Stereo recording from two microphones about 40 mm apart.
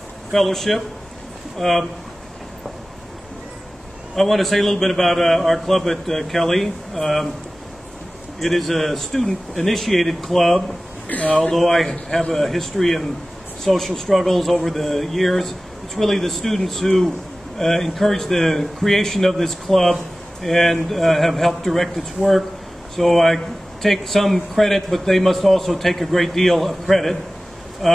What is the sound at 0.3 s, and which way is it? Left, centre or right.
A man's voice, centre.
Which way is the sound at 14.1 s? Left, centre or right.
Centre.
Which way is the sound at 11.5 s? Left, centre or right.
Centre.